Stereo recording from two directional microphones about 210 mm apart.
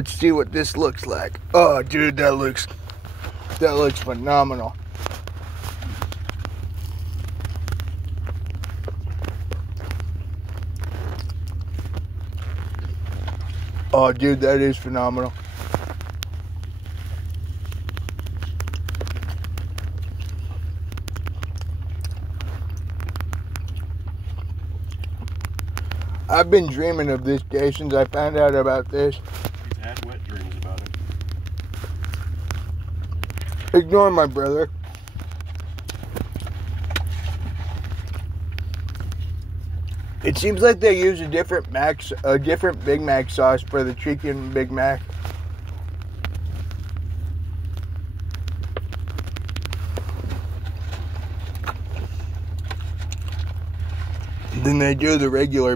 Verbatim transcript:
Let's see what this looks like. Oh, dude, that looks, that looks phenomenal. Oh, dude, that is phenomenal. I've been dreaming of this day since I found out about this. He's had wet dreams about it. Ignore my brother. It seems like they use a different Mac, a different Big Mac sauce for the chicken Big Mac. Than they do the regular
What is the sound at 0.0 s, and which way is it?
Speech, 10° left (ahead or behind).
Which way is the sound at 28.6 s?
Centre (ahead or behind).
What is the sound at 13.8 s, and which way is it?
Speech, 15° left (ahead or behind).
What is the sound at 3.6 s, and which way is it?
Speech, 5° left (ahead or behind).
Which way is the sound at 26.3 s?
20° left (ahead or behind).